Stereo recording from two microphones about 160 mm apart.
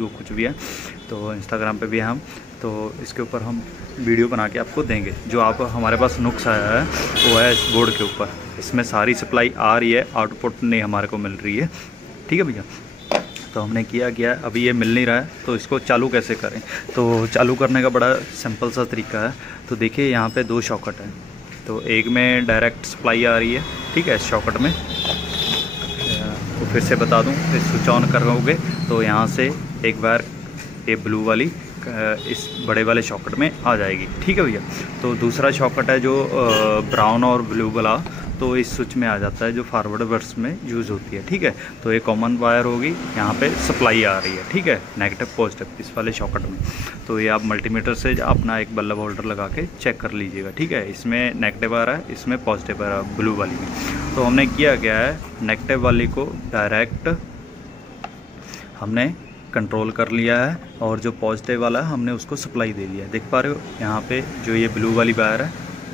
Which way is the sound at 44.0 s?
Centre (ahead or behind).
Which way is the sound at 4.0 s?
20° right (ahead or behind).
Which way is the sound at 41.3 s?
5° left (ahead or behind).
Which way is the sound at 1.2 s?
5° left (ahead or behind).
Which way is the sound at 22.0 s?
Centre (ahead or behind).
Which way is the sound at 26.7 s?
Centre (ahead or behind).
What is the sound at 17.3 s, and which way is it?
Speech, 5° right (ahead or behind).